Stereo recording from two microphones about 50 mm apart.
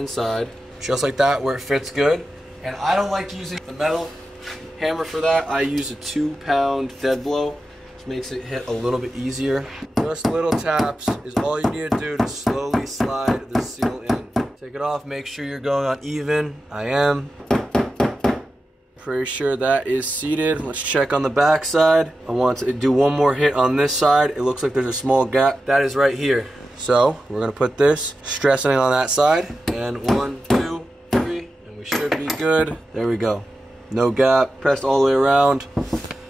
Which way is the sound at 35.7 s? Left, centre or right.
Centre.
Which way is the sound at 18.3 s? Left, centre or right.
Centre.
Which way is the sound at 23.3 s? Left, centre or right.
Centre.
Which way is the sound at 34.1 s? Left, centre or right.
Centre.